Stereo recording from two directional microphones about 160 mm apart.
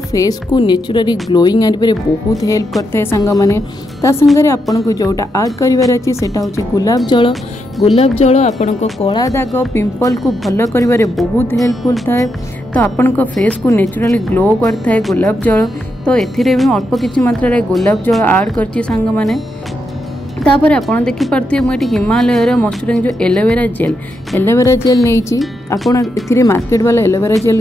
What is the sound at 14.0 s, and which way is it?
Speech, 15° left (ahead or behind).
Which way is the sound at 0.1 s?
20° left (ahead or behind).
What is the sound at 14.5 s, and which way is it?
A woman's voice, centre (ahead or behind).